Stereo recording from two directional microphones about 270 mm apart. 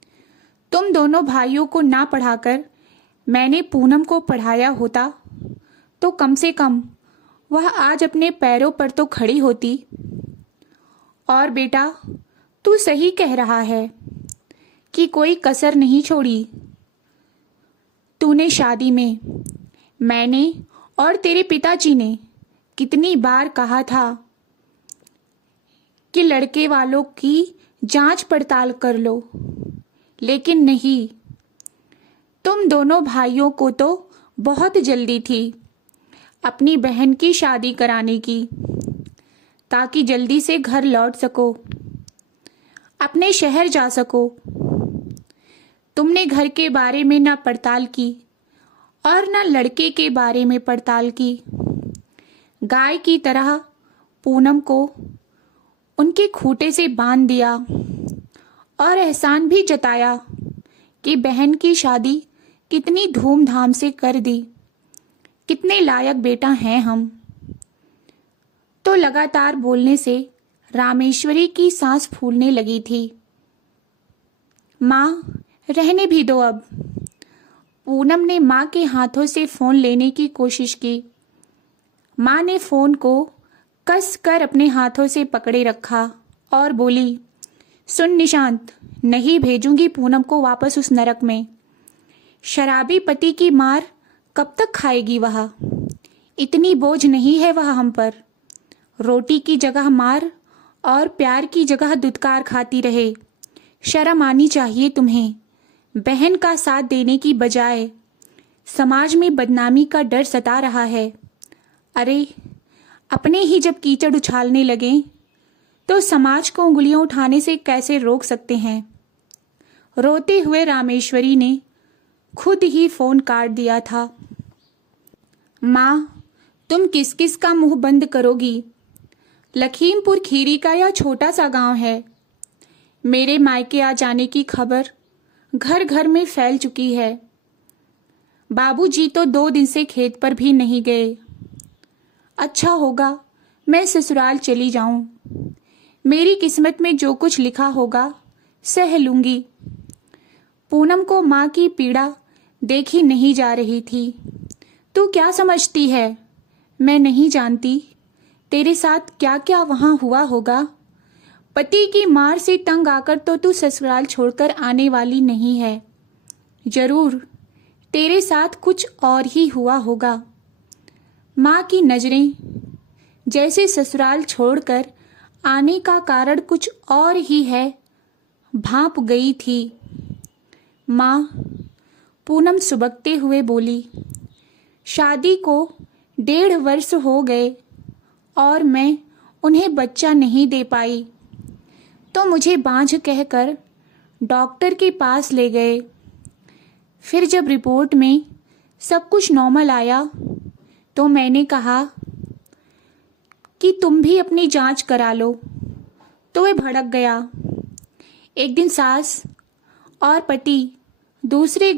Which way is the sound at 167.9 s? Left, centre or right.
Right.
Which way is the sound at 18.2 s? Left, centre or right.
Right.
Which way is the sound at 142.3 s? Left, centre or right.
Right.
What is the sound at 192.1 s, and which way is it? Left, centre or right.
A woman's voice, right.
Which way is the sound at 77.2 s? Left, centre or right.
Right.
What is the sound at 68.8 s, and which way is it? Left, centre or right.
A woman's voice, right.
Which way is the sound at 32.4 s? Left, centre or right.
Right.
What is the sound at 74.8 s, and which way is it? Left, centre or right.
A woman's voice, right.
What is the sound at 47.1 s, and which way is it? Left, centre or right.
A woman's voice, right.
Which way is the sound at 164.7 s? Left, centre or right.
Right.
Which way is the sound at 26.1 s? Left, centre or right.
Right.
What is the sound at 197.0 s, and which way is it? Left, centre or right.
A woman's voice, right.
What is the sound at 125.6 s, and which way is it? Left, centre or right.
A woman's voice, right.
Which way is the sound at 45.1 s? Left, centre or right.
Right.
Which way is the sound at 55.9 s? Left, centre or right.
Right.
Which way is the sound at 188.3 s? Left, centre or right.
Right.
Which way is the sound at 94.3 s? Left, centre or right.
Right.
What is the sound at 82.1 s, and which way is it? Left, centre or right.
A woman's voice, right.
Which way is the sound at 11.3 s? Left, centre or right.
Right.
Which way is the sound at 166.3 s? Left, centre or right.
Right.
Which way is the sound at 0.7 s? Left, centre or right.
Right.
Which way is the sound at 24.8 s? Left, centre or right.
Right.